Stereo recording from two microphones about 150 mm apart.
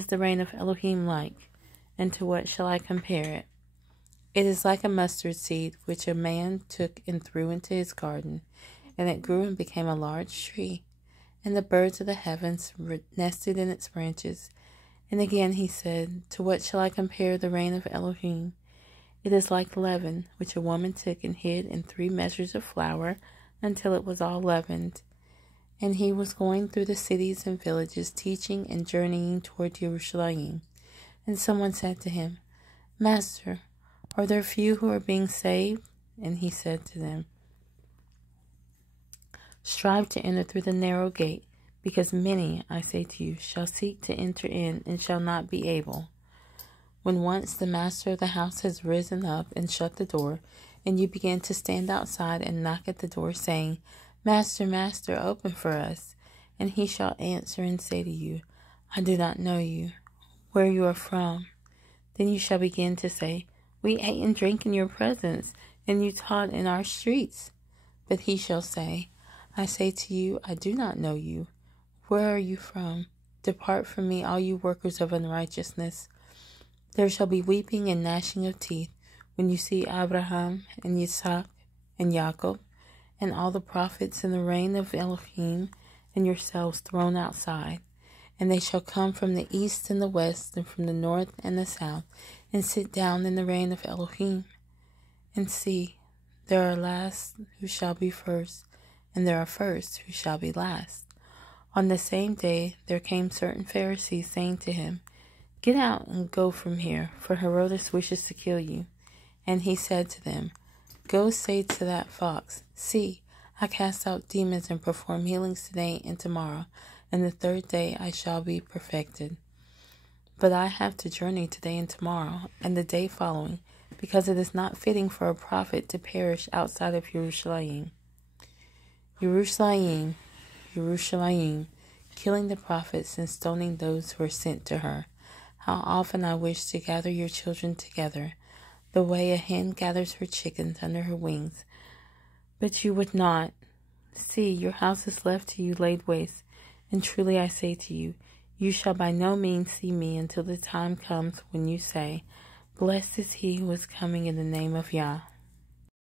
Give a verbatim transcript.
the reign of Elohim like? And to what shall I compare it? It is like a mustard seed, which a man took and threw into his garden, and it grew and became a large tree, and the birds of the heavens nested in its branches. And again he said, to what shall I compare the reign of Elohim? It is like leaven, which a woman took and hid in three measures of flour, until it was all leavened. And he was going through the cities and villages, teaching and journeying toward Jerusalem. And someone said to him, Master, are there few who are being saved? And he said to them, Strive to enter through the narrow gate, because many, I say to you, shall seek to enter in and shall not be able. When once the master of the house has risen up and shut the door, and you begin to stand outside and knock at the door, saying, Master, Master, open for us. And he shall answer and say to you, I do not know you, where you are from. Then you shall begin to say, We ate and drank in your presence, and you taught in our streets. But he shall say, I say to you, I do not know you. Where are you from? Depart from me, all you workers of unrighteousness. There shall be weeping and gnashing of teeth, when you see Abraham and Isaac and Jacob and all the prophets in the reign of Elohim and yourselves thrown outside. And they shall come from the east and the west and from the north and the south and sit down in the reign of Elohim. And see, there are last who shall be first, and there are first who shall be last. On the same day there came certain Pharisees, saying to him, Get out and go from here, for Herodes wishes to kill you. And he said to them, Go say to that fox, See, I cast out demons and perform healings today and tomorrow, and the third day I shall be perfected. But I have to journey today and tomorrow, and the day following, because it is not fitting for a prophet to perish outside of Jerusalem. Jerusalem, Jerusalem, killing the prophets and stoning those who are sent to her. How often I wish to gather your children together, the way a hen gathers her chickens under her wings. But you would not. See, your house is left to you laid waste. And truly I say to you, you shall by no means see me until the time comes when you say, Blessed is he who is coming in the name of Yah.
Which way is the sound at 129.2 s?
20° left (ahead or behind).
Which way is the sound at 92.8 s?
20° left (ahead or behind).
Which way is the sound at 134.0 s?
20° left (ahead or behind).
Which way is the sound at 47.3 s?
20° left (ahead or behind).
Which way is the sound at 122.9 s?
20° left (ahead or behind).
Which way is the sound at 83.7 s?
15° left (ahead or behind).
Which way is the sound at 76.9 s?
20° left (ahead or behind).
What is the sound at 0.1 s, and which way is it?
Speech, 10° left (ahead or behind).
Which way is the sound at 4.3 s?
20° left (ahead or behind).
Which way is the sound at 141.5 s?
10° left (ahead or behind).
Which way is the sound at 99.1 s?
20° left (ahead or behind).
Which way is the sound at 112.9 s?
20° left (ahead or behind).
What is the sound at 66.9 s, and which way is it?
Speech, 20° left (ahead or behind).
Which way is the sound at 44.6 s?
10° left (ahead or behind).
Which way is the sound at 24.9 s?
25° left (ahead or behind).